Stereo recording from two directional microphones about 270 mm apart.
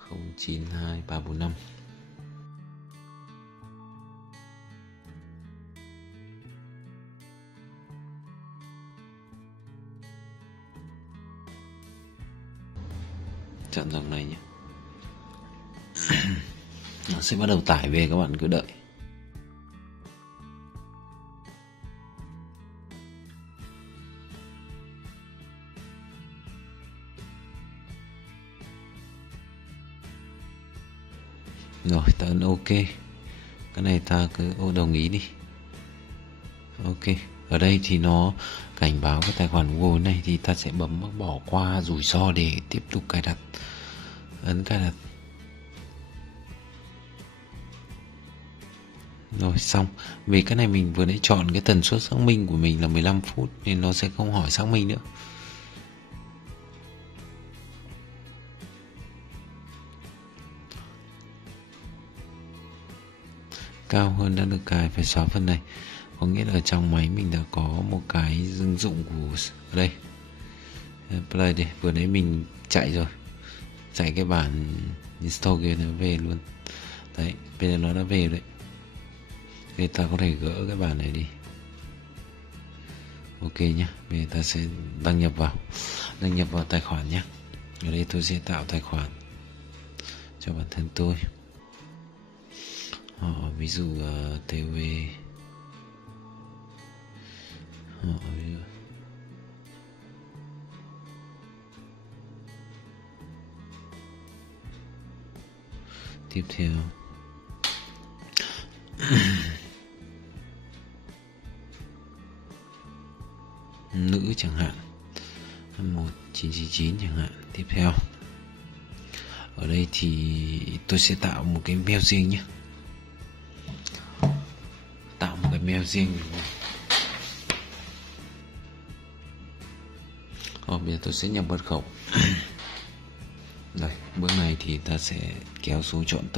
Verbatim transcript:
không chín hai ba bốn năm. Chọn dòng này nhé. Nó sẽ bắt đầu tải về, các bạn cứ đợi. Rồi ta ấn OK. Cái này ta cứ ô đồng ý đi. OK. Ở đây thì nó cảnh báo cái tài khoản Google này thì ta sẽ bấm bỏ qua rủi ro để tiếp tục cài đặt. Ấn cài đặt. Rồi xong. Vì cái này mình vừa nãy chọn cái tần suất xác minh của mình là mười lăm phút nên nó sẽ không hỏi xác minh nữa. Cao hơn đã được cài, phải xóa phần này. Có nghĩa là ở trong máy mình đã có một cái ứng dụng của ở đây. Play đây, vừa nãy mình chạy rồi. Chạy cái bản install kia nó về luôn. Đấy, bây giờ nó đã về đấy. Bây giờ ta có thể gỡ cái bản này đi. OK nhé. Bây giờ ta sẽ đăng nhập vào. Đăng nhập vào tài khoản nhé. Ở đây tôi sẽ tạo tài khoản cho bản thân tôi. Họ ví dụ uh, tê vê. Họ ví dụ tiếp theo nữ chẳng hạn, một chín chín chín chẳng hạn. Tiếp theo ở đây thì tôi sẽ tạo một cái mail riêng nhé. Tạo một cái mail riêng. Rồi bây giờ tôi sẽ nhập mật khẩu. Đây, bước này thì ta sẽ kéo xuống chọn tự.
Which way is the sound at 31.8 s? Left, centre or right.
Left.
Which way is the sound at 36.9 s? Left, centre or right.
Left.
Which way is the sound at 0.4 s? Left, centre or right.
Centre.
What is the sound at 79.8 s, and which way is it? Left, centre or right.
Speech, left.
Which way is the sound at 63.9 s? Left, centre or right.
Left.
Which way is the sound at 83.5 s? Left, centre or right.
Left.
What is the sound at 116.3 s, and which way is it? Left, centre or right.
Speech, left.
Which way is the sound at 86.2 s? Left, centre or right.
Centre.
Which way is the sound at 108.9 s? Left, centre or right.
Left.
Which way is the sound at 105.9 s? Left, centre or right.
Left.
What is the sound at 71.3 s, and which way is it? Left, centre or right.
Speech, left.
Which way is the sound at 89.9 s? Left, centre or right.
Left.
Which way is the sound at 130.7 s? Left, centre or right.
Centre.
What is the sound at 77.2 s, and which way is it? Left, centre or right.
Speech, left.